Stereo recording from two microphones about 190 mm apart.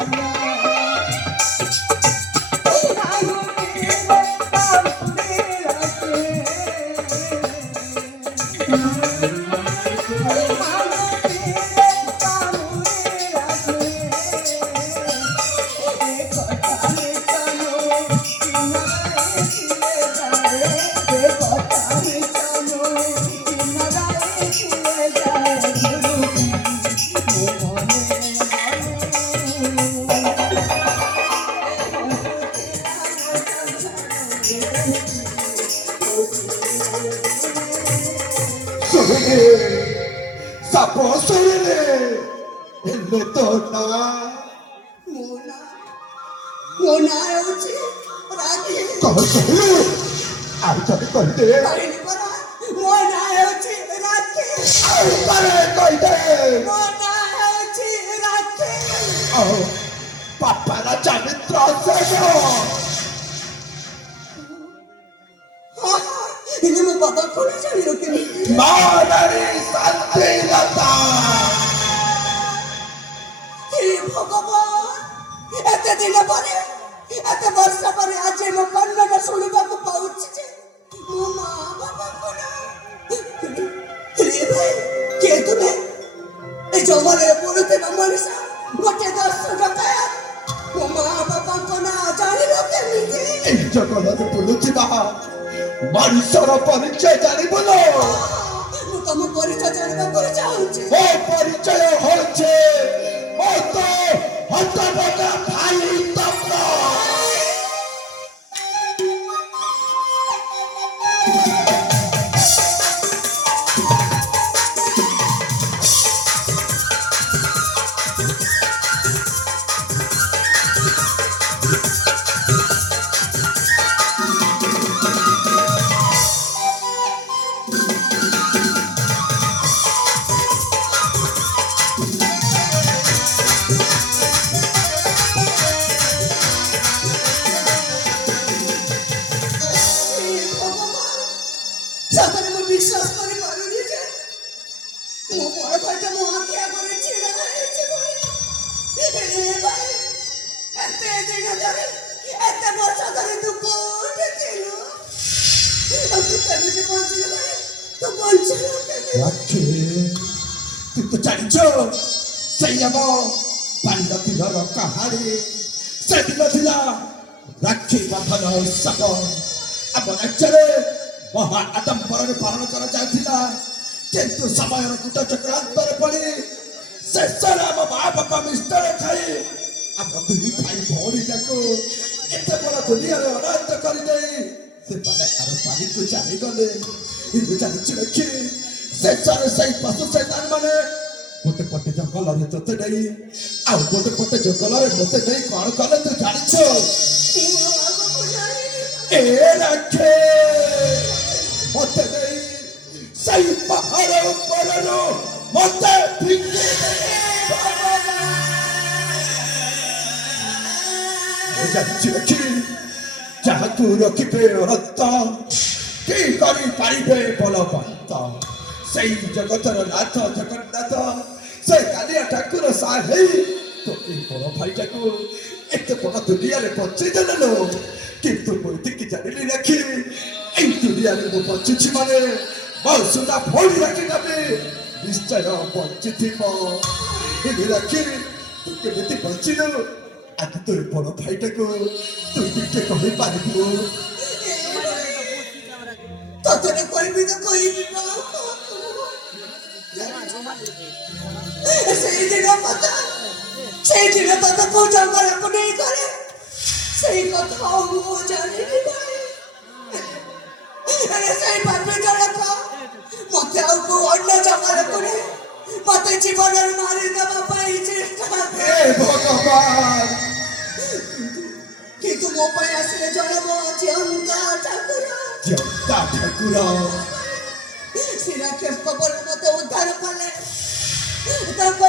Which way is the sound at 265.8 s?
20° left (ahead or behind).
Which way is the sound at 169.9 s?
20° left (ahead or behind).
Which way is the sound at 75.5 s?
20° left (ahead or behind).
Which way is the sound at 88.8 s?
20° left (ahead or behind).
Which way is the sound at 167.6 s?
20° left (ahead or behind).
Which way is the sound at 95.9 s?
20° left (ahead or behind).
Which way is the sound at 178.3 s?
20° left (ahead or behind).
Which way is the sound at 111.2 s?
20° left (ahead or behind).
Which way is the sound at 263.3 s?
20° left (ahead or behind).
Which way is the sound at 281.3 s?
20° left (ahead or behind).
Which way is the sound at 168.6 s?
20° left (ahead or behind).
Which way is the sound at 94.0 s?
20° left (ahead or behind).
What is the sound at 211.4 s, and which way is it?
Speech, 20° left (ahead or behind).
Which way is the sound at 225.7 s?
20° left (ahead or behind).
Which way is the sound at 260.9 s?
20° left (ahead or behind).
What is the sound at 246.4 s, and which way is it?
Music, 20° left (ahead or behind).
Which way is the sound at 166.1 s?
20° left (ahead or behind).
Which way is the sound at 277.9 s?
20° left (ahead or behind).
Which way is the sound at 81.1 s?
20° left (ahead or behind).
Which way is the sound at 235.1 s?
20° left (ahead or behind).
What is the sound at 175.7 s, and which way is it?
Speech, 20° left (ahead or behind).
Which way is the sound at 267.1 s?
20° left (ahead or behind).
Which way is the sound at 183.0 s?
20° left (ahead or behind).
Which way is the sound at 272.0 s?
20° left (ahead or behind).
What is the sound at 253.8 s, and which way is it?
Speech, 20° left (ahead or behind).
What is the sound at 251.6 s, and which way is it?
Music, 20° left (ahead or behind).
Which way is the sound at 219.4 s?
20° left (ahead or behind).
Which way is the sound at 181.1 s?
20° left (ahead or behind).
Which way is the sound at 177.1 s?
20° left (ahead or behind).